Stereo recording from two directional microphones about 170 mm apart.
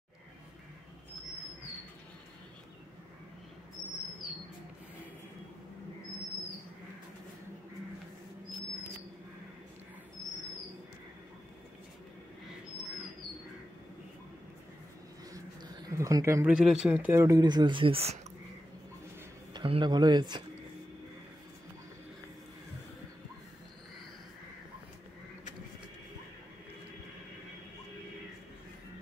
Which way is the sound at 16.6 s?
5° right (ahead or behind).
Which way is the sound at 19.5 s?
30° right (ahead or behind).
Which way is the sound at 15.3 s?
20° right (ahead or behind).